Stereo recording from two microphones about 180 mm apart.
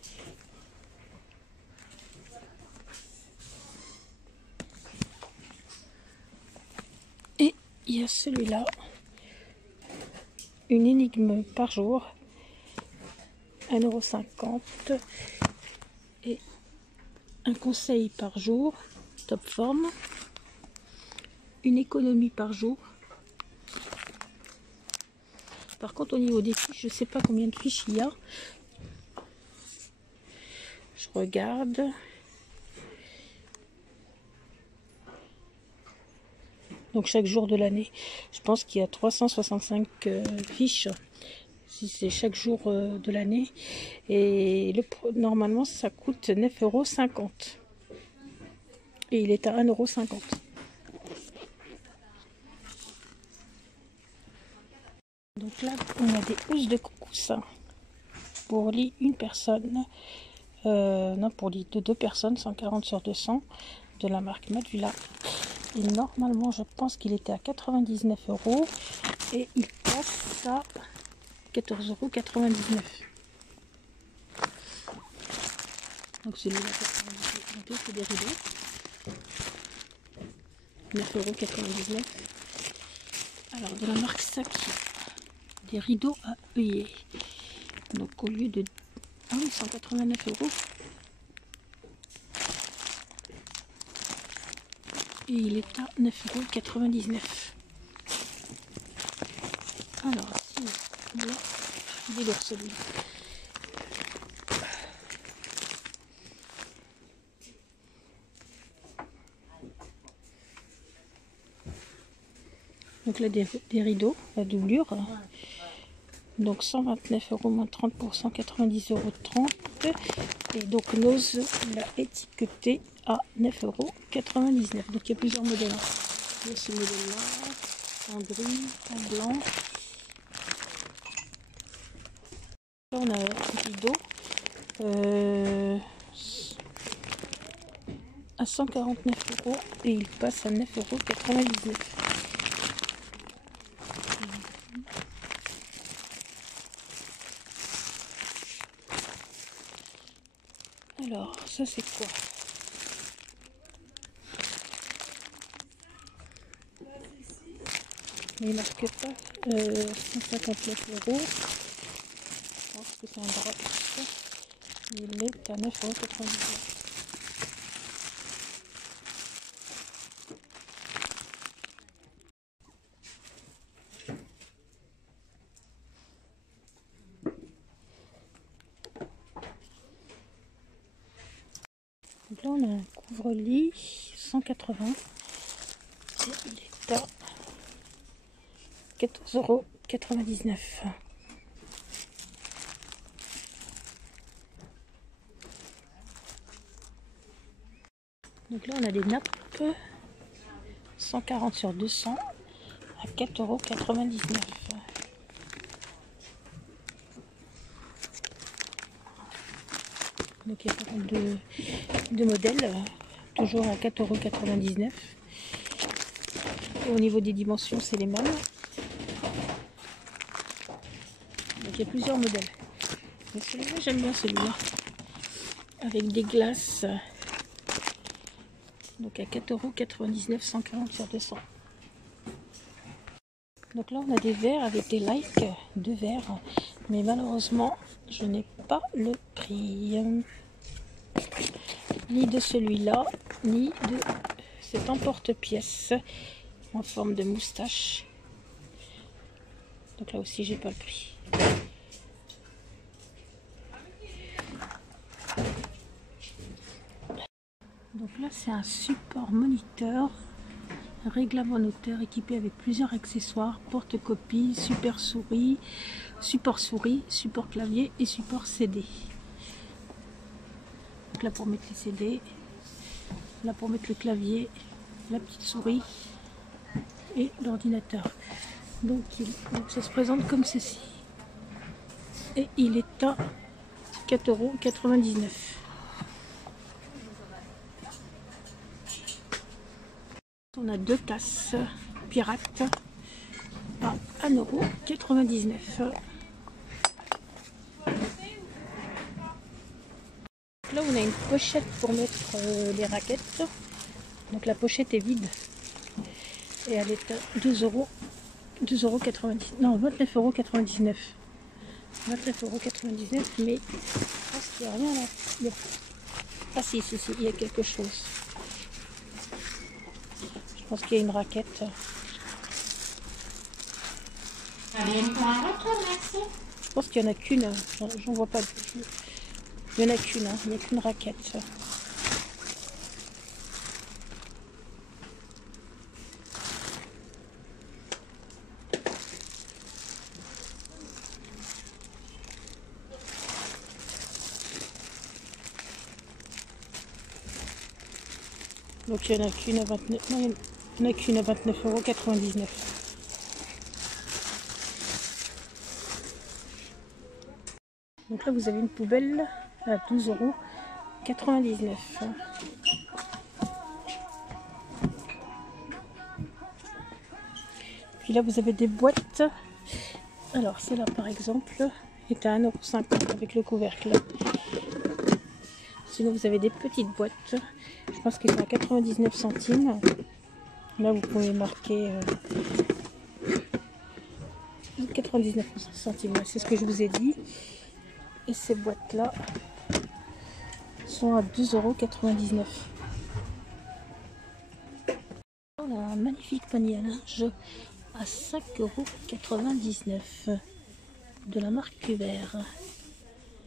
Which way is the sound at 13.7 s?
10° right (ahead or behind).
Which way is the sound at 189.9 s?
10° right (ahead or behind).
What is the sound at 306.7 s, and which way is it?
Speech, 5° right (ahead or behind).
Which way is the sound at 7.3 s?
5° left (ahead or behind).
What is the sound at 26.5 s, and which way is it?
Speech, 5° right (ahead or behind).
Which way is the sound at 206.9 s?
20° left (ahead or behind).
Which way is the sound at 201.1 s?
5° right (ahead or behind).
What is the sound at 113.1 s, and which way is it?
Speech, 5° left (ahead or behind).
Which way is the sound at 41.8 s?
25° right (ahead or behind).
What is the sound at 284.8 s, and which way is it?
Speech, 5° right (ahead or behind).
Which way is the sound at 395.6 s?
Centre (ahead or behind).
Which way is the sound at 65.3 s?
30° right (ahead or behind).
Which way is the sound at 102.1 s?
15° right (ahead or behind).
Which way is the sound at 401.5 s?
Centre (ahead or behind).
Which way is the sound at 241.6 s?
30° left (ahead or behind).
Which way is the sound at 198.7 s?
15° right (ahead or behind).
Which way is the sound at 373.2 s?
Centre (ahead or behind).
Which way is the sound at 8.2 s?
10° right (ahead or behind).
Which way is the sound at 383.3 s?
15° right (ahead or behind).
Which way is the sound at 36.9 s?
5° right (ahead or behind).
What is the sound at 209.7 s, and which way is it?
Crumpling, 10° left (ahead or behind).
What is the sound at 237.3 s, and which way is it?
Speech, 5° right (ahead or behind).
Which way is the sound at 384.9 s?
10° left (ahead or behind).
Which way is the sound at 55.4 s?
Centre (ahead or behind).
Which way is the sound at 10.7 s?
Centre (ahead or behind).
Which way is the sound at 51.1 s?
10° right (ahead or behind).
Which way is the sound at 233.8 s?
Centre (ahead or behind).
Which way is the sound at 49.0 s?
5° right (ahead or behind).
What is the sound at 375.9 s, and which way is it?
Speech, centre (ahead or behind).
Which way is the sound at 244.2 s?
5° right (ahead or behind).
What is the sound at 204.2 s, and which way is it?
Speech, 10° right (ahead or behind).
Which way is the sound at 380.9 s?
15° right (ahead or behind).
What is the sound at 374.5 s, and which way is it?
Vehicle, 40° right (ahead or behind).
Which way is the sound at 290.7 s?
5° right (ahead or behind).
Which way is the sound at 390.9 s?
5° right (ahead or behind).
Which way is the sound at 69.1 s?
10° right (ahead or behind).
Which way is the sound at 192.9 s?
25° right (ahead or behind).